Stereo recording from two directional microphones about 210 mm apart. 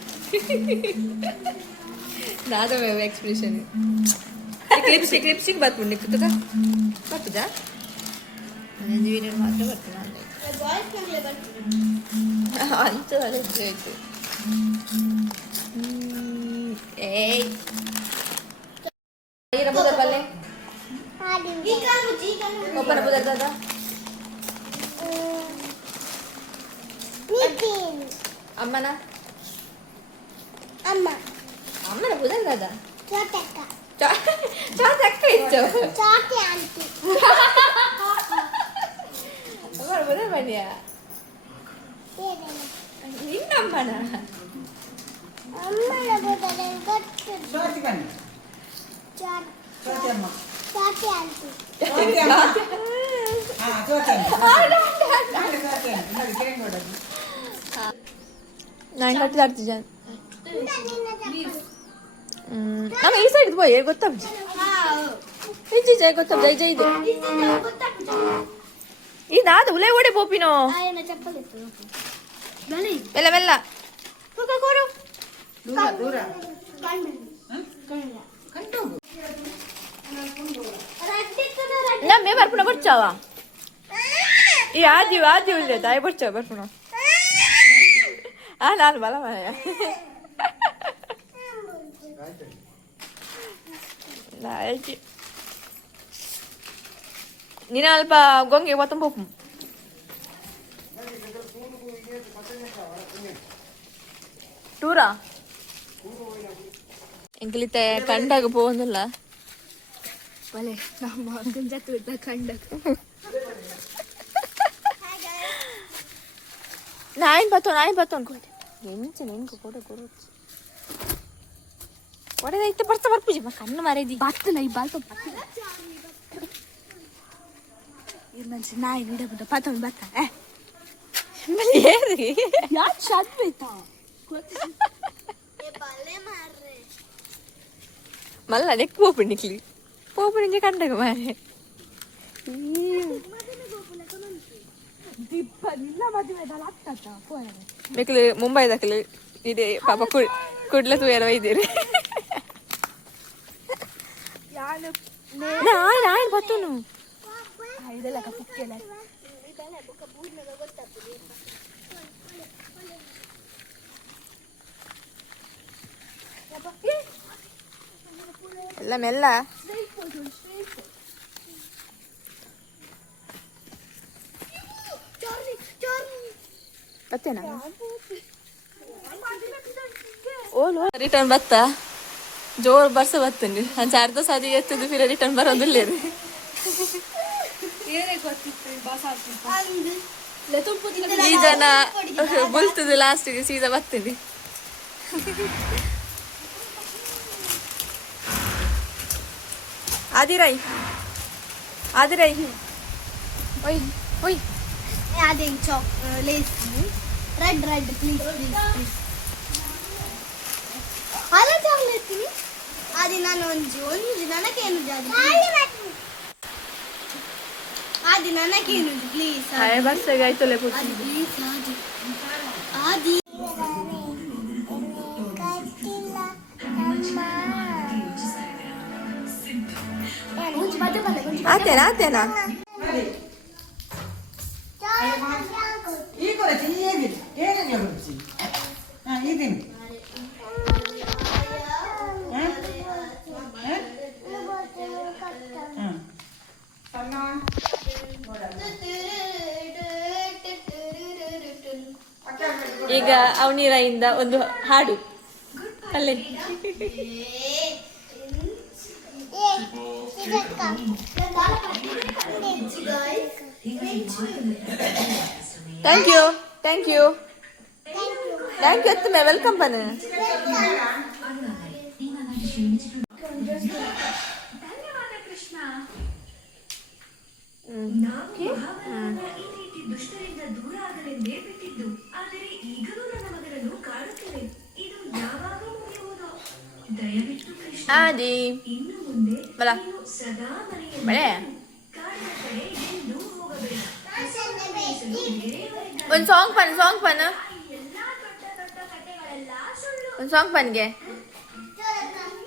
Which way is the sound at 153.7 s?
15° left (ahead or behind).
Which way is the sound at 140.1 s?
5° left (ahead or behind).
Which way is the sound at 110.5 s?
Centre (ahead or behind).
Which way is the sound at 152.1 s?
5° left (ahead or behind).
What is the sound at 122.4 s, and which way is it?
Speech, 5° left (ahead or behind).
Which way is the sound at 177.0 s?
15° left (ahead or behind).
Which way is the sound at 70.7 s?
20° right (ahead or behind).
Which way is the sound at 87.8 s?
5° right (ahead or behind).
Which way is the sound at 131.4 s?
Centre (ahead or behind).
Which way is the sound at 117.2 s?
Centre (ahead or behind).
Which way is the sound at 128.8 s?
10° right (ahead or behind).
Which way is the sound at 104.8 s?
10° right (ahead or behind).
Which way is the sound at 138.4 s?
5° left (ahead or behind).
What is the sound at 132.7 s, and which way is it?
Speech, 15° right (ahead or behind).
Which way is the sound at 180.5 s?
5° left (ahead or behind).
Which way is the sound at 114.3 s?
5° left (ahead or behind).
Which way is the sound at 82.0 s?
10° right (ahead or behind).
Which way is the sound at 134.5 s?
Centre (ahead or behind).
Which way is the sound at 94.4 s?
10° right (ahead or behind).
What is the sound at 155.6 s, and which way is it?
Speech, 10° left (ahead or behind).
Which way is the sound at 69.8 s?
10° right (ahead or behind).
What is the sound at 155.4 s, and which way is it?
Speech, 5° right (ahead or behind).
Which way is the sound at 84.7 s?
10° right (ahead or behind).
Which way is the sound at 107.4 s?
Centre (ahead or behind).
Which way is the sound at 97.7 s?
5° right (ahead or behind).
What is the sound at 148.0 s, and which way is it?
Speech, 10° left (ahead or behind).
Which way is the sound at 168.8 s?
10° left (ahead or behind).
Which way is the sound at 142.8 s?
10° left (ahead or behind).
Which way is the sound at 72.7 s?
5° right (ahead or behind).